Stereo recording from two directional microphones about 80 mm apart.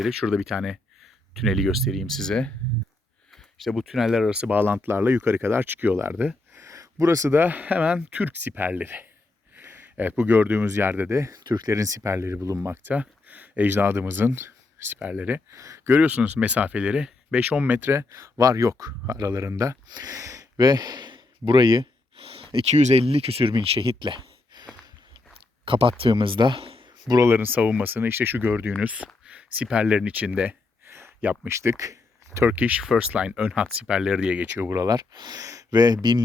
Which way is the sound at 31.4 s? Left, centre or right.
Right.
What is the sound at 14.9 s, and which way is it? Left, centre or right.
Speech, centre.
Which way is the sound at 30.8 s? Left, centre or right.
Right.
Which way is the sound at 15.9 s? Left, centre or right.
Centre.